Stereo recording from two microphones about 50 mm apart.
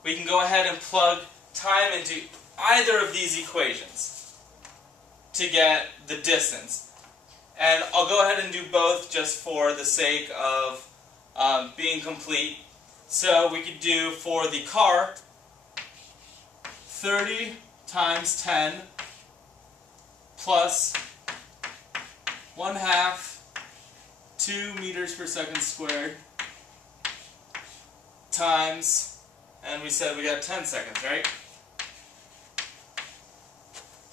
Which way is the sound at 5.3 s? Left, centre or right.
Centre.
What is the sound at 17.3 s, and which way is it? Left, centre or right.
Speech, centre.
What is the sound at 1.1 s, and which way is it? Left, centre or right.
Speech, right.